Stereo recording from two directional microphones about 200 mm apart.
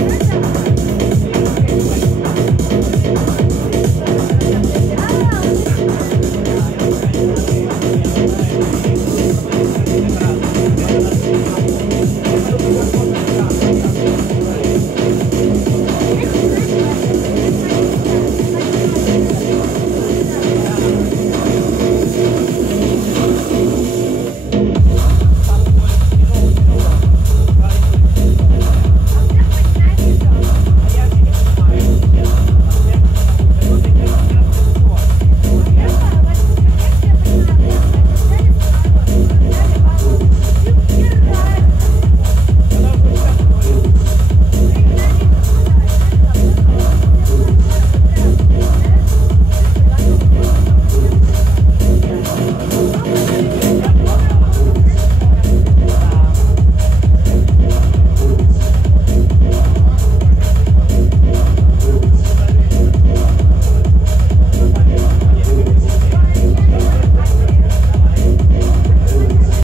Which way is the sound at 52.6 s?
45° right (ahead or behind).